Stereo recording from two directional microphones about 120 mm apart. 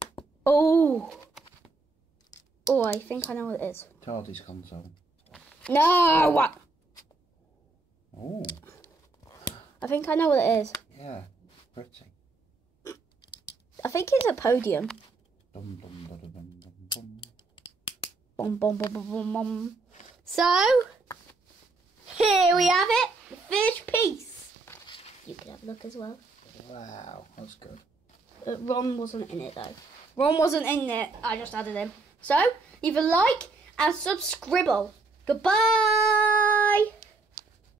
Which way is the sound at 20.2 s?
Centre (ahead or behind).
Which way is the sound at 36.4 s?
15° left (ahead or behind).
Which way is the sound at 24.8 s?
50° left (ahead or behind).